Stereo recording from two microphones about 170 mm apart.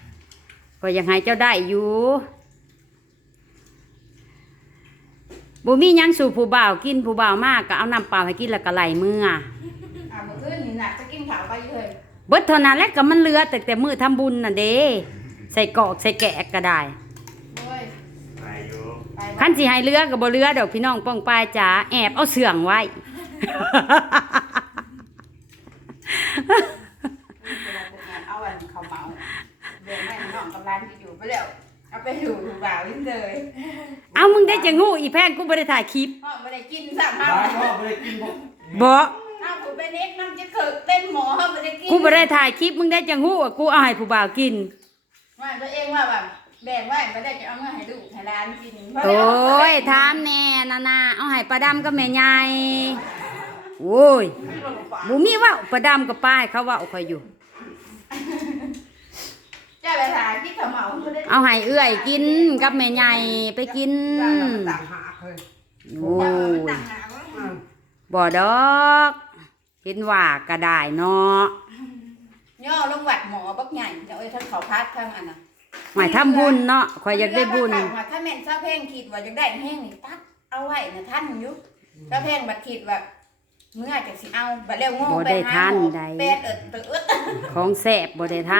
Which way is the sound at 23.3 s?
5° right (ahead or behind).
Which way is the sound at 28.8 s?
10° right (ahead or behind).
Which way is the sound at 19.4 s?
10° right (ahead or behind).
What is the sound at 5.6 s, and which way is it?
A woman's voice, 10° right (ahead or behind).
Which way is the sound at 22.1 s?
10° right (ahead or behind).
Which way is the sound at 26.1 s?
10° right (ahead or behind).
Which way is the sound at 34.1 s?
10° right (ahead or behind).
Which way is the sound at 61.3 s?
15° right (ahead or behind).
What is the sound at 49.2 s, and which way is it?
Speech, 15° right (ahead or behind).